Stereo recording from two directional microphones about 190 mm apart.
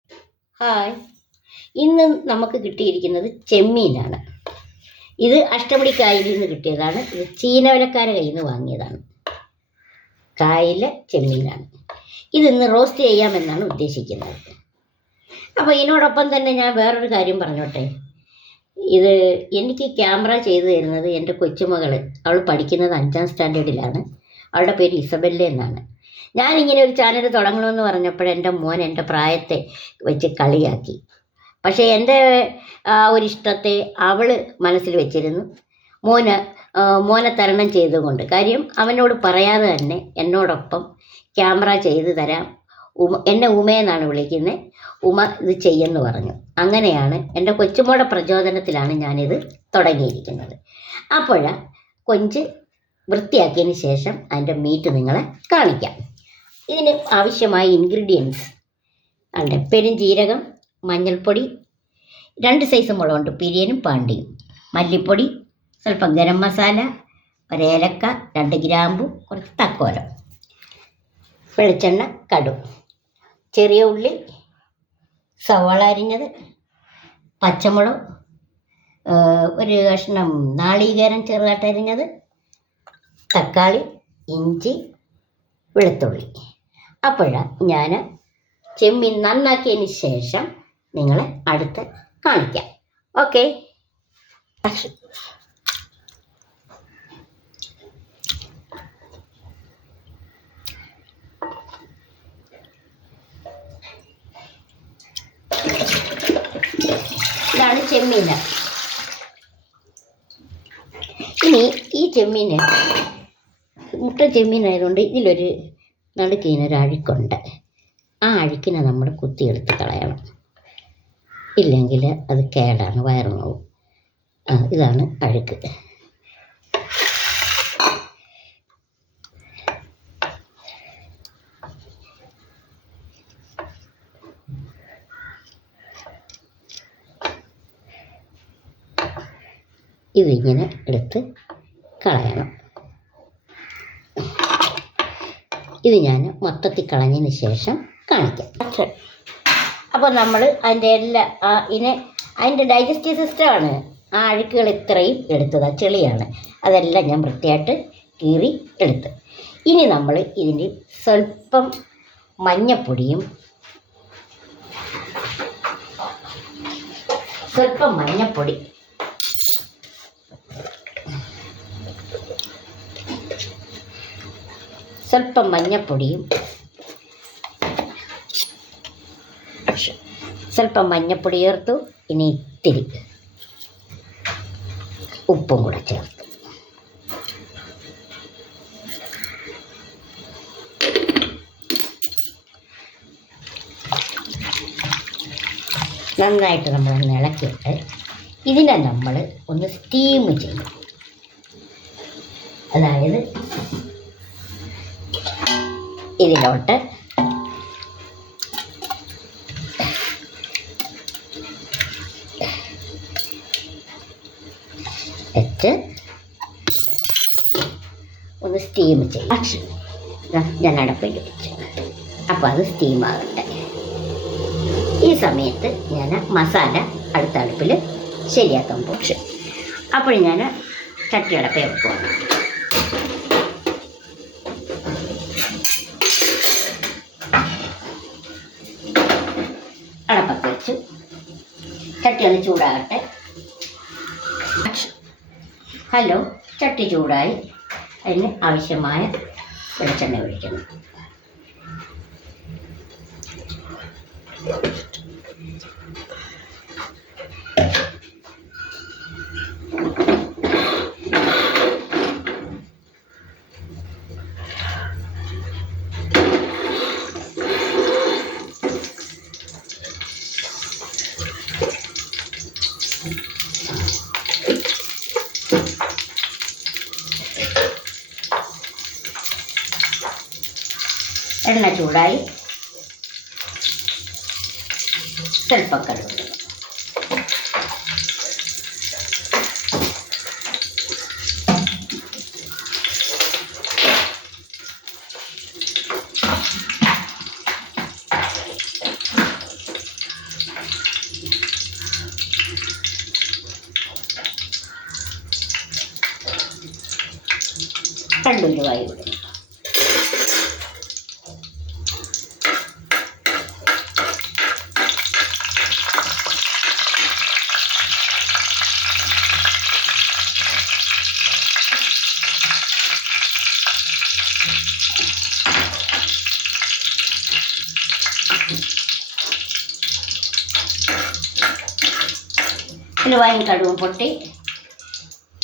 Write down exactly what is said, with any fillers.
Hi, ഇന്ന് നമുക്ക് കിട്ടിയിരിക്കുന്നത് ചെമ്മീനാണ്. ഇത് അഷ്ടമുടിക്കായലിൽ നിന്ന് കിട്ടിയതാണ്. ഇത് ചീനവലക്കാരുടെ കയ്യിൽ നിന്ന് വാങ്ങിയതാണ്. കായലിലെ ചെമ്മീനാണ്. ഇതിന്ന് റോസ്റ്റ് ചെയ്യാമെന്നാണ് ഉദ്ദേശിക്കുന്നത്. അപ്പോൾ ഇതിനോടൊപ്പം തന്നെ ഞാൻ വേറൊരു കാര്യം പറഞ്ഞോട്ടെ. ഇത് എനിക്ക് ക്യാമറ ചെയ്തു തരുന്നത് എൻ്റെ കൊച്ചുമകൾ. അവൾ പഠിക്കുന്നത് അഞ്ചാം സ്റ്റാൻഡേർഡിലാണ്. അവളുടെ പേര് ഇസബെല്ല എന്നാണ്. ഞാനിങ്ങനെ ഒരു ചാനൽ തുടങ്ങണമെന്ന് പറഞ്ഞപ്പോൾ എൻ്റെ മോൻ എൻ്റെ പ്രായത്തെ വെച്ച് കളിയാക്കി. പക്ഷേ എൻ്റെ ഒരിഷ്ടത്തെ അവൾ മനസ്സിൽ വെച്ചിരുന്നു. മോന് മോനെ തരണം ചെയ്തുകൊണ്ട്, കാര്യം അവനോട് പറയാതെ തന്നെ എന്നോടൊപ്പം ക്യാമറ ചെയ്ത് തരാം, ഉമ എന്നെ ഉമയെന്നാണ് വിളിക്കുന്നത്, ഉമ ഇത് ചെയ്യുമെന്ന് പറഞ്ഞു. അങ്ങനെയാണ് എൻ്റെ കൊച്ചുമോടെ പ്രചോദനത്തിലാണ് ഞാനിത് തുടങ്ങിയിരിക്കുന്നത്. അപ്പോൾ കൊഞ്ച് വൃത്തിയാക്കിയതിന് ശേഷം അതിൻ്റെ മീറ്റ് നിങ്ങളെ കാണിക്കാം. ഇതിന് ആവശ്യമായ ഇൻഗ്രീഡിയൻസ് അതിൻ്റെ പെരുംജീരകം, മഞ്ഞൾപ്പൊടി, രണ്ട് സൈസ് മുളകുണ്ട്, പിരിയനും പാണ്ടിയും, മല്ലിപ്പൊടി, സ്വല്പം ഗരം മസാല, ഒരേലക്ക, രണ്ട് ഗ്രാമ്പു, കുറച്ച് തക്കോലം, വെളിച്ചെണ്ണ, കടു, ചെറിയ ഉള്ളി, സവാള അരിഞ്ഞത്, പച്ചമുളക്, ഒരു കഷ്ണം നാളികേരം ചെറുതായിട്ട് അരിഞ്ഞത്, തക്കാളി, ഇഞ്ചി, വെളുത്തുള്ളി. അപ്പോഴാണ് ഞാൻ ചെമ്മീൻ നന്നാക്കിയതിന് ശേഷം നിങ്ങളെ അടുത്ത് കാണിക്കാം. ഓക്കെ. ഇതാണ് ചെമ്മീൻ. ഇനി ഈ ചെമ്മീൻ മുട്ട ചെമ്മീനായതുകൊണ്ട് ഇതിലൊരു നടുക്കിനൊരു അഴുക്കുണ്ട്. ആ അഴുക്കിനെ നമ്മൾ കുത്തിയെടുത്ത് കളയണം, ഇല്ലെങ്കിൽ അത് കേടാണ്, വയറ് നോവും. ആ ഇതാണ് അഴുക്ക്. ഇതിങ്ങനെ എടുത്ത് കളയണം. ഇത് ഞാൻ മൊത്തത്തിൽ കളഞ്ഞതിന് ശേഷം കാണിക്കാം. അപ്പോൾ നമ്മൾ അതിൻ്റെ എല്ലാ ഇതിനെ അതിൻ്റെ ഡൈജസ്റ്റീവ് സിസ്റ്റമാണ് ആ അഴുക്കുകൾ ഇത്രയും എടുത്തത്, ആ ചെളിയാണ്. അതെല്ലാം ഞാൻ വൃത്തിയായിട്ട് കീറി എടുത്ത്. ഇനി നമ്മൾ ഇതിന് സ്വല്പം മഞ്ഞപ്പൊടിയും സ്വല്പം മഞ്ഞപ്പൊടി ಸ್ವಲ್ಪ ಮഞ്ഞപ്പൊಡಿ, ಸ್ವಲ್ಪ മഞ്ഞപ്പൊടി ചേർത്തു. ഇനി ഇത്തിരി ഉപ്പും കൂടെ ചേർത്തു. നന്നായിട്ട് നമ്മളൊന്ന് ഇളക്കിയിട്ട് ഇതിനെ നമ്മൾ ഒന്ന് സ്റ്റീം ചെയ്യും. അതായത് ഇതിലോട്ട് വെച്ച് ഒന്ന് സ്റ്റീം ചെയ്യും. ഞാൻ അടപ്പിൽ വെച്ച് അപ്പോൾ അത് സ്റ്റീമാകട്ടെ. ഈ സമയത്ത് ഞാൻ മസാല അടുത്ത അടുപ്പിൽ ശരിയാക്കാൻ പോക്ഷെ. അപ്പോൾ ഞാൻ ചട്ടി അടപ്പേ വെക്കുവാണ്. അടപ്പൊക്കെ വെച്ചു. ചട്ടി ഒന്ന് ചൂടാകട്ടെ. ഹലോ, ചട്ടി ചൂടായി. അതിന് ആവശ്യമായ വെളിച്ചെണ്ണ ഒഴിക്കണം. എണ്ണ ചൂടായി. സ്വല്പം കടുക്, കണ്ടുലുവായി വിടുന്നു. ഉലുവായും കടുവും പൊട്ടി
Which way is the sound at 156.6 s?
20° left (ahead or behind).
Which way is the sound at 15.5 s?
20° left (ahead or behind).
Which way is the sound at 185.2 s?
20° left (ahead or behind).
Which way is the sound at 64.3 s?
20° right (ahead or behind).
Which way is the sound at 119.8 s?
20° left (ahead or behind).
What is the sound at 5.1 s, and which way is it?
A woman's voice, 20° left (ahead or behind).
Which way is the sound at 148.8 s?
20° right (ahead or behind).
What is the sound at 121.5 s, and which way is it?
Speech, 20° left (ahead or behind).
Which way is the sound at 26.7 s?
15° left (ahead or behind).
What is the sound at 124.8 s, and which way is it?
Speech, 25° left (ahead or behind).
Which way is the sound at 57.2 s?
10° left (ahead or behind).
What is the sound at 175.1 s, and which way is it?
A woman's voice, 25° left (ahead or behind).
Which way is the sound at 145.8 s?
20° left (ahead or behind).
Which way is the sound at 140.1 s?
20° left (ahead or behind).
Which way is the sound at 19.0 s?
25° left (ahead or behind).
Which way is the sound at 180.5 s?
15° left (ahead or behind).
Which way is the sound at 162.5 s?
20° left (ahead or behind).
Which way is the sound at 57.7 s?
Centre (ahead or behind).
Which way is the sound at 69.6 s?
5° right (ahead or behind).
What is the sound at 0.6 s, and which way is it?
A woman's voice, 25° left (ahead or behind).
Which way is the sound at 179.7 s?
20° right (ahead or behind).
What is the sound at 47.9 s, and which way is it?
Speech, 10° left (ahead or behind).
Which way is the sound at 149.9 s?
20° left (ahead or behind).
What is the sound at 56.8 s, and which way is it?
A woman's voice, 20° left (ahead or behind).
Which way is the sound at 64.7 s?
5° right (ahead or behind).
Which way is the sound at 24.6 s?
15° left (ahead or behind).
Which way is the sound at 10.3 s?
25° left (ahead or behind).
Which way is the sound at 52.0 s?
20° left (ahead or behind).